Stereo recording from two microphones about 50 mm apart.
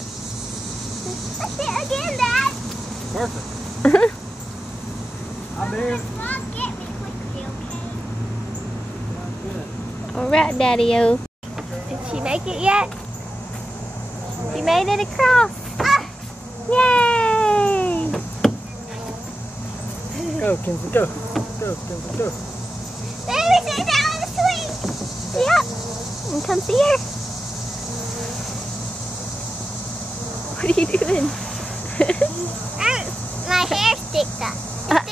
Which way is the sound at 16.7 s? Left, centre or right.
Left.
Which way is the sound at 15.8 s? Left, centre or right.
Centre.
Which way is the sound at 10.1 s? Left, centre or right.
Centre.